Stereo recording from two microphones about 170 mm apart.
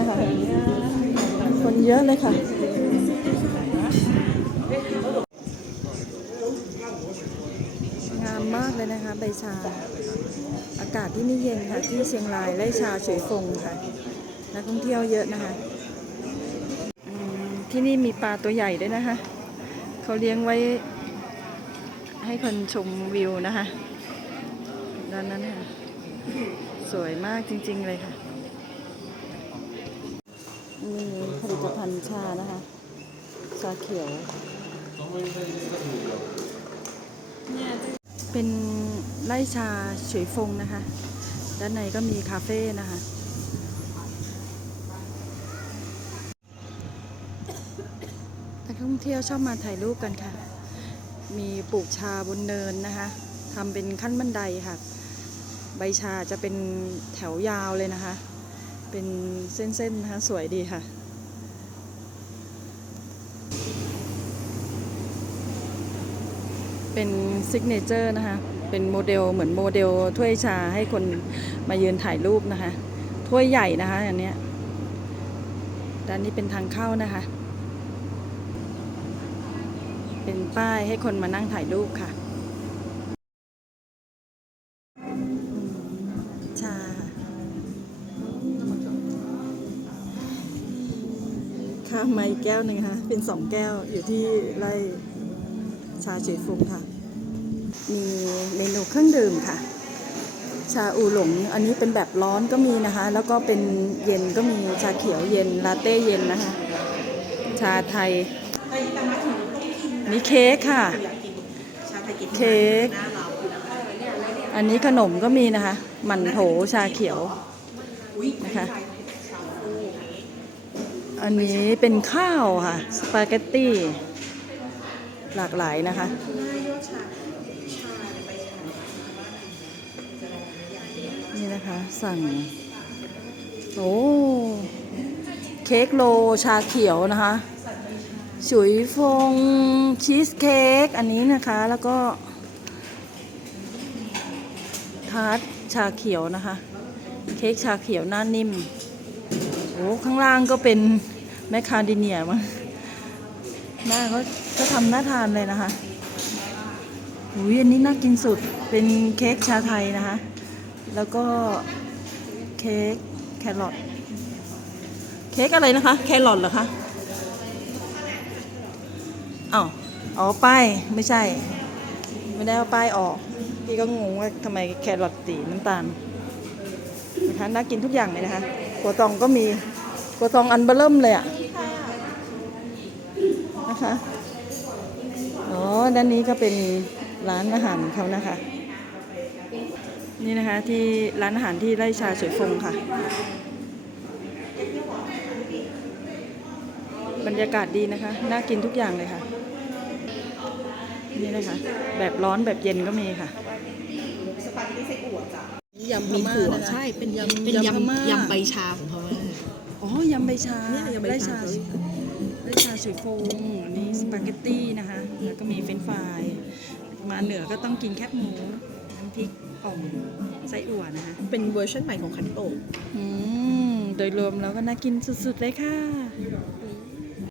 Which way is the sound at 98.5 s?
15° left (ahead or behind).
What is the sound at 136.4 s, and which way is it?
A woman's voice, 25° left (ahead or behind).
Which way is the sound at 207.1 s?
35° right (ahead or behind).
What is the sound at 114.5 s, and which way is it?
A woman's voice, 5° left (ahead or behind).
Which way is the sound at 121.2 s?
15° left (ahead or behind).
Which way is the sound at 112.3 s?
15° left (ahead or behind).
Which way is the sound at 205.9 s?
55° left (ahead or behind).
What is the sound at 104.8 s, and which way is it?
A woman's voice, 20° left (ahead or behind).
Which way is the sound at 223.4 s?
25° right (ahead or behind).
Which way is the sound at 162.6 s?
15° left (ahead or behind).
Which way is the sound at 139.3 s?
30° left (ahead or behind).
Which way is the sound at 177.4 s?
Centre (ahead or behind).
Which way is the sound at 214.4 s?
50° right (ahead or behind).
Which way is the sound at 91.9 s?
25° left (ahead or behind).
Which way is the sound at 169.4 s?
25° left (ahead or behind).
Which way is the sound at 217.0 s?
50° right (ahead or behind).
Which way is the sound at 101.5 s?
20° left (ahead or behind).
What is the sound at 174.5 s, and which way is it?
A woman's voice, 5° left (ahead or behind).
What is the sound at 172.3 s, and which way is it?
A woman's voice, 25° left (ahead or behind).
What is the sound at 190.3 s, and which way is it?
Speech, 5° right (ahead or behind).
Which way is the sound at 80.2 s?
5° right (ahead or behind).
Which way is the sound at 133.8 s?
25° left (ahead or behind).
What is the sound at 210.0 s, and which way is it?
Speech, 40° right (ahead or behind).